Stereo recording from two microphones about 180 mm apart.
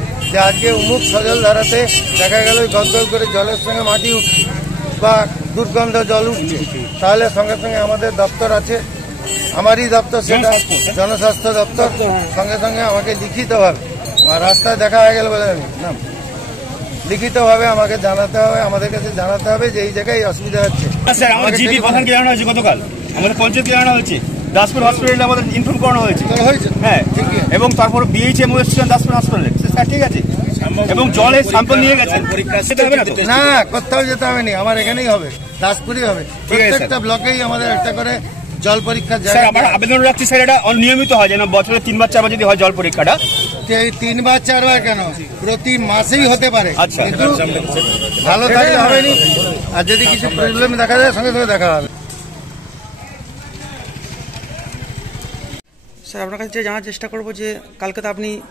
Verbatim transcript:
যে আজকে অমুক সজল ধারাতে দেখা গেল গদগদ করে জলের সঙ্গে মাটি উঠছে বা দুর্গন্ধ জল উঠছে, তাহলে সঙ্গে সঙ্গে আমাদের দপ্তর আছে, আমারই দপ্তর সেটা জনস্বাস্থ্য দপ্তর, সঙ্গে সঙ্গে আমাকে লিখিতভাবে রাস্তায় দেখা হয়ে গেল বলে না লিখিতভাবে আমাকে জানাতে হবে, আমাদের কাছে জানাতে হবে যে এই জায়গায় অসুবিধা হচ্ছে। স্যার আমাদের জিপি প্রধানকে জানানো হয়েছে, গতকাল আমাদের পঞ্চায়েতকে জানানো হয়েছে, দাসপুর হসপিটালে আমাদের ইনফর্ম করানো হয়েছে হ্যাঁ, এবং তারপর বিএইচএম এসেছিলেন দাসপুর হসপিটালে, স্যার ঠিক আছে, এবং জলের স্যাম্পল নিয়ে গেছেন। না কোথাও যেতে হবে না, আমার এখানেই হবে, দাসপুরই হবে, প্রত্যেকটা ব্লকেই আমাদের একটা করে জল পরীক্ষা। স্যার আমার আবেদন রাখছি স্যার, এটা অনিয়মিত হয় যেন বছরে তিনবার চারবার যদি হয় জল পরীক্ষাটা, তিনবার চারবার কেন প্রতি মাসেই হতে পারে, কিন্তু ভালো থাকলে হবে নি, আর যদি কিছু প্রবলেম দেখা যায় সঙ্গে সঙ্গে দেখা হবে। স্যার আপনার কাছে জানার চেষ্টা করবো যে কালকে তো আপনি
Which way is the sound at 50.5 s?
10° left (ahead or behind).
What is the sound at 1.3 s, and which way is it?
Music, 15° right (ahead or behind).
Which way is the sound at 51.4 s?
10° right (ahead or behind).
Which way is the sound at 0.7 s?
5° left (ahead or behind).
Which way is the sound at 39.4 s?
55° left (ahead or behind).